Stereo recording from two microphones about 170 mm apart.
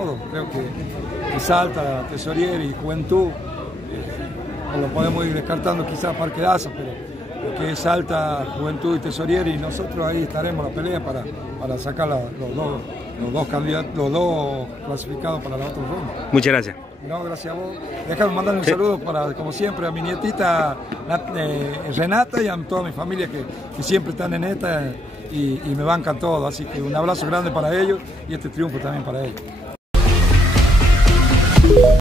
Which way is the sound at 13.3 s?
5° right (ahead or behind).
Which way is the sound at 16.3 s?
5° left (ahead or behind).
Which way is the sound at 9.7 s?
15° right (ahead or behind).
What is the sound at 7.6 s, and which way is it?
A man's voice, centre (ahead or behind).